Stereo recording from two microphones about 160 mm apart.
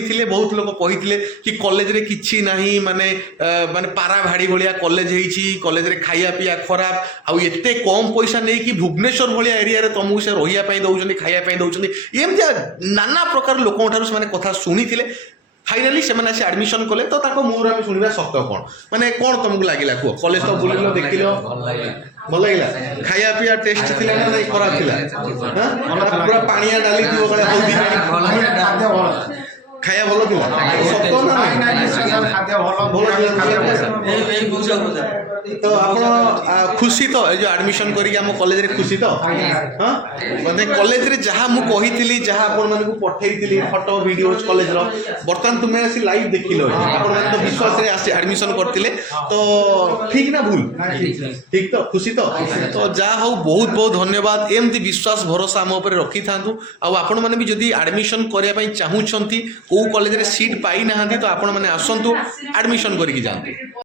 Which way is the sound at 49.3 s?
55° right (ahead or behind).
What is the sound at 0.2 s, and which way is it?
A man's voice, 35° right (ahead or behind).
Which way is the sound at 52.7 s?
45° right (ahead or behind).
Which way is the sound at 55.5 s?
40° right (ahead or behind).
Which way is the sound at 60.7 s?
35° right (ahead or behind).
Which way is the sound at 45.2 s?
45° right (ahead or behind).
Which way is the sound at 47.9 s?
50° right (ahead or behind).